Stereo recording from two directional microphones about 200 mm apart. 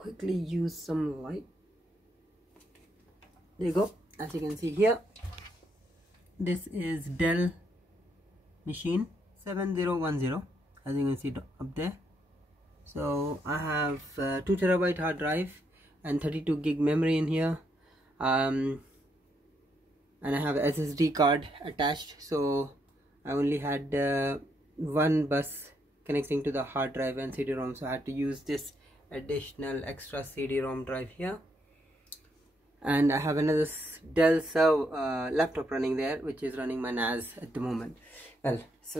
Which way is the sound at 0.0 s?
Centre (ahead or behind).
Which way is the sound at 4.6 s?
15° right (ahead or behind).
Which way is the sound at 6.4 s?
10° right (ahead or behind).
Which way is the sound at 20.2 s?
10° right (ahead or behind).